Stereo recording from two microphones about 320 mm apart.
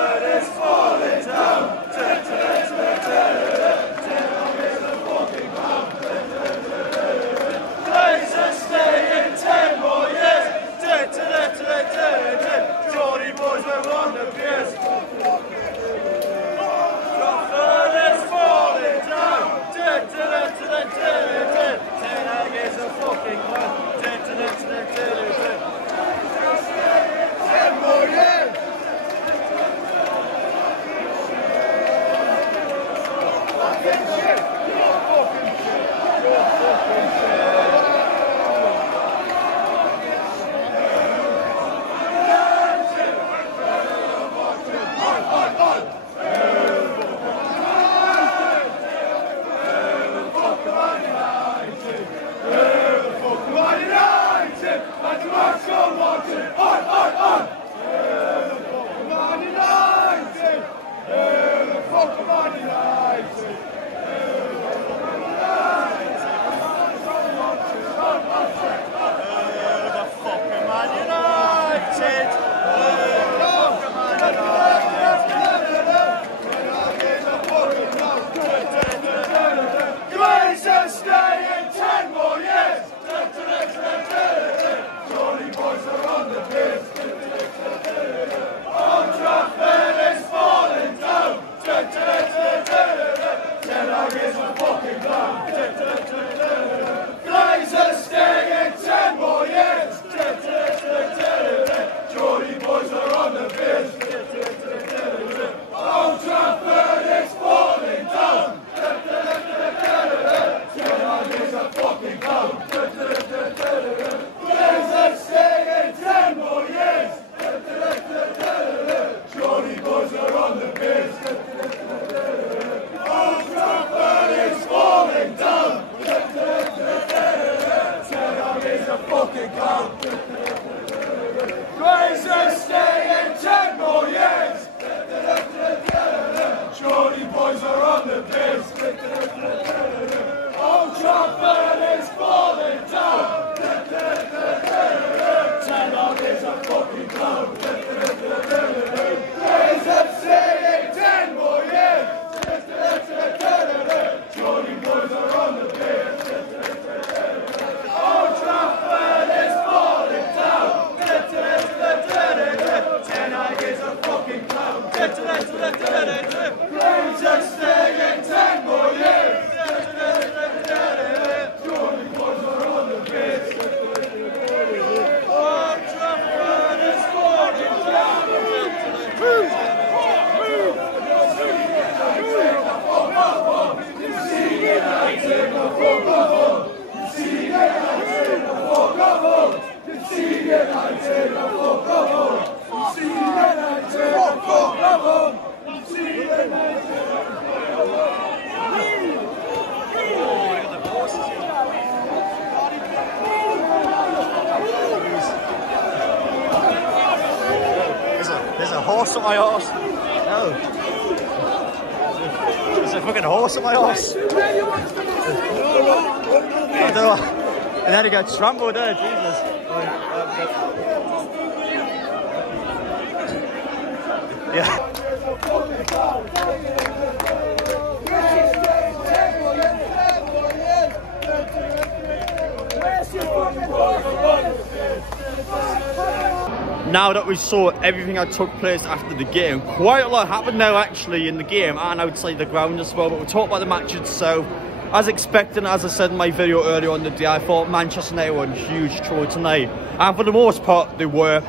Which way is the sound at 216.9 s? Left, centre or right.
Centre.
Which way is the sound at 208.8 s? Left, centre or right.
Centre.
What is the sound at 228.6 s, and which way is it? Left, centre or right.
Crowd, left.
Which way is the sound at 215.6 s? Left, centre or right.
Left.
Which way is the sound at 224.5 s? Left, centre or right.
Centre.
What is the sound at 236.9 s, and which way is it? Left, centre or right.
A man's voice, centre.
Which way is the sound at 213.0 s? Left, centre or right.
Centre.